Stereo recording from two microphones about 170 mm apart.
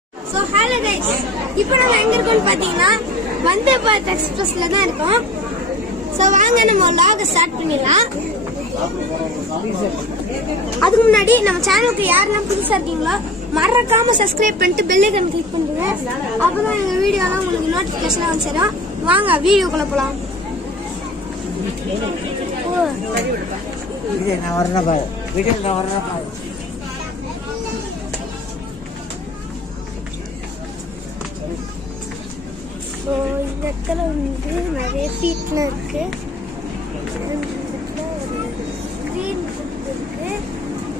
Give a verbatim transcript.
So hello guys, இப்போ நம்ம எங்க இருக்கோம்னு பாத்தீங்கன்னா வந்தே பாரத் எக்ஸ்பிரஸ்ல தான் இருக்கோம். சோ வாங்க நம்ம vlog ஸ்டார்ட் பண்ணிடலாம். அதுக்கு முன்னாடி நம்ம சேனலுக்கு யாரெல்லாம் புதுசா இருக்கீங்களோ மறக்காம சப்ஸ்கிரைப் பண்ணிட்டு பெல் ஐகான் கிளிக் பண்ணுங்க. அப்பதான் எங்க வீடியோலாம் உங்களுக்கு நோட்டிபிகேஷனா வந்து சேரும். வாங்க வீடியோக்குள்ள போலாம். வீடியோ நான் வரணும் பாரு. வீடியோ நான் வரணும் பாரு. ஸோ இந்த இடத்துல வந்து நிறைய சீட்லாம் இருக்கு.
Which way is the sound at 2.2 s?
30° right (ahead or behind).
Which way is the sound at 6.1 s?
45° right (ahead or behind).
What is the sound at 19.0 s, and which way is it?
Speech, 10° right (ahead or behind).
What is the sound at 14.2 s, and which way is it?
A woman's voice, 50° right (ahead or behind).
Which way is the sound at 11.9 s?
10° right (ahead or behind).